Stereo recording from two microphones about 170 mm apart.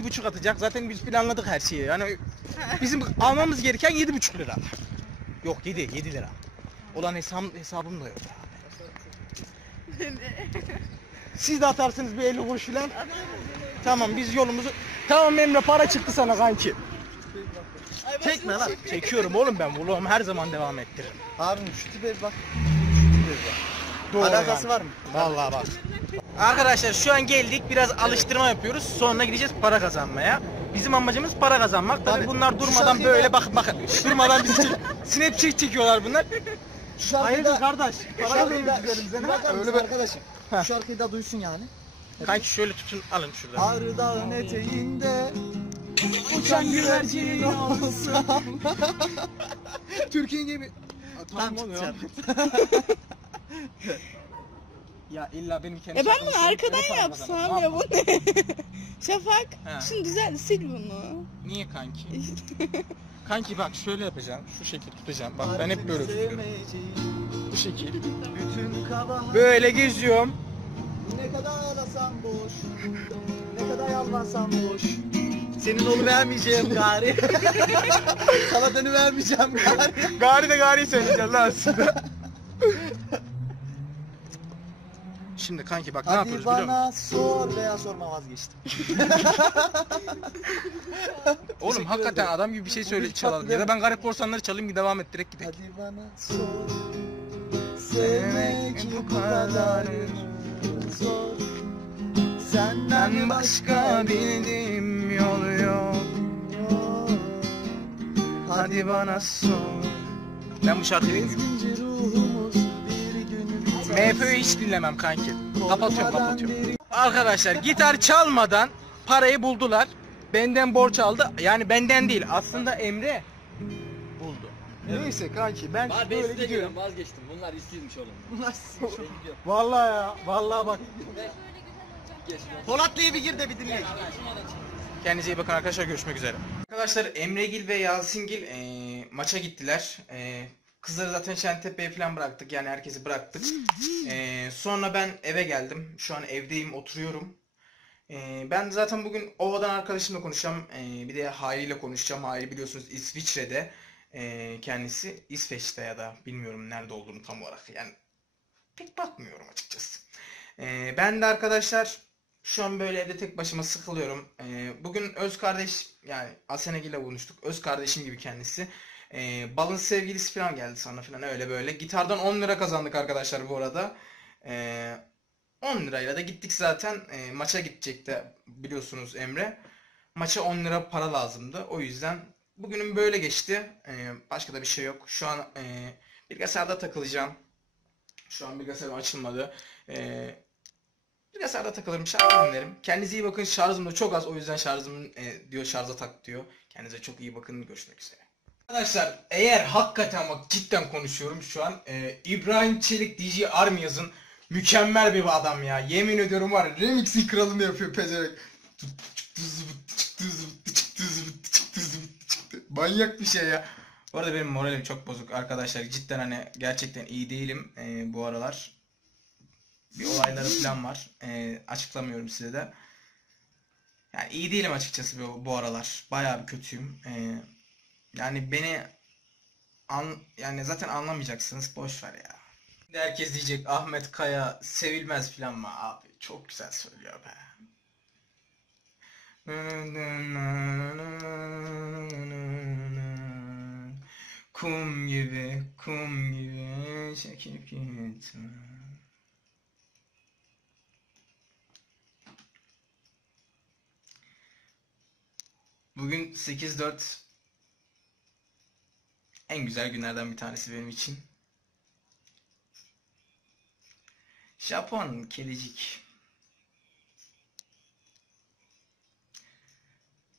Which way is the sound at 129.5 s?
Centre (ahead or behind).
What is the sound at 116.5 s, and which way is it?
Music, 30° right (ahead or behind).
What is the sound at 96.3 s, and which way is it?
Music, 25° right (ahead or behind).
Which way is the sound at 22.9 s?
10° left (ahead or behind).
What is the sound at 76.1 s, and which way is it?
Speech, 20° left (ahead or behind).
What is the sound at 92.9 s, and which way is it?
Music, 25° right (ahead or behind).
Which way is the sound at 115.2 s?
30° right (ahead or behind).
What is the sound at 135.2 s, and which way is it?
Speech, centre (ahead or behind).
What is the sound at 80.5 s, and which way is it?
Speech, 25° right (ahead or behind).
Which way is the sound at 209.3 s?
5° left (ahead or behind).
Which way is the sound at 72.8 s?
5° right (ahead or behind).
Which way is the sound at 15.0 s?
10° right (ahead or behind).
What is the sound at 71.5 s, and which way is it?
Speech, 55° right (ahead or behind).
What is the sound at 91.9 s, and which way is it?
A man's voice, centre (ahead or behind).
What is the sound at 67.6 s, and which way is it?
Speech, 10° left (ahead or behind).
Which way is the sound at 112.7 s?
20° right (ahead or behind).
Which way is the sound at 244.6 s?
10° left (ahead or behind).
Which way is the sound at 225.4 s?
Centre (ahead or behind).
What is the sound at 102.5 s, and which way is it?
Music, 20° right (ahead or behind).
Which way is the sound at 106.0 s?
25° right (ahead or behind).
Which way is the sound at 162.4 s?
10° left (ahead or behind).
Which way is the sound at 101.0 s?
20° right (ahead or behind).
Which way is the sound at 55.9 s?
40° left (ahead or behind).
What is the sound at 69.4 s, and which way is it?
Speech, centre (ahead or behind).